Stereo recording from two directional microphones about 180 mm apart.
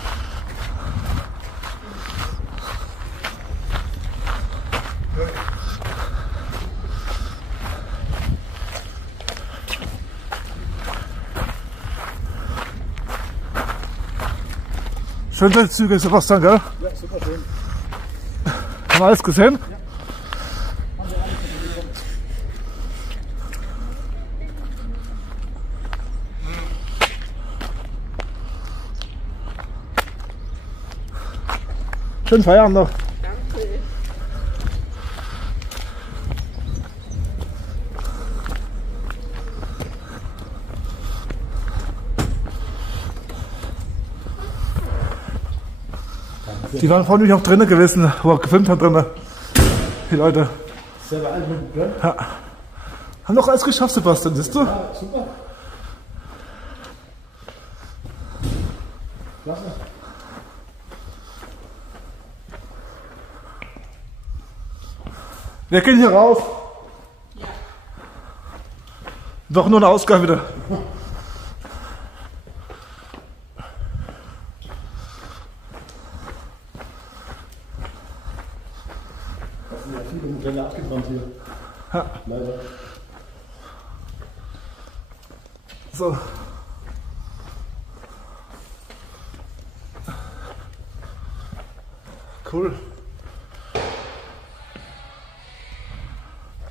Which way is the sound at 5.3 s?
10° right (ahead or behind).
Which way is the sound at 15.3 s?
15° right (ahead or behind).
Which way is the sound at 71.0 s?
15° right (ahead or behind).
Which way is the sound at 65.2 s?
10° right (ahead or behind).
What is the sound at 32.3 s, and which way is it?
Speech, 20° left (ahead or behind).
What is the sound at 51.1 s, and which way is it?
Speech, 25° right (ahead or behind).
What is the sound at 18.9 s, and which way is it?
Speech, 5° right (ahead or behind).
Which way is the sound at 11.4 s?
10° right (ahead or behind).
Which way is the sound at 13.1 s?
5° left (ahead or behind).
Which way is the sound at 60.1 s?
15° right (ahead or behind).